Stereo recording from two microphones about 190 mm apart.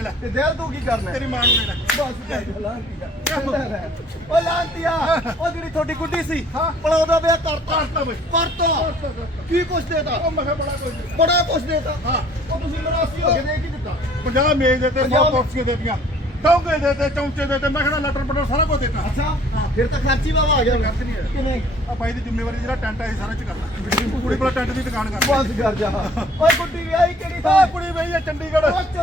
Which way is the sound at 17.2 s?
10° left (ahead or behind).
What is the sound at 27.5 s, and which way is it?
A man's voice, 5° right (ahead or behind).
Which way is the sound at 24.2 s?
5° right (ahead or behind).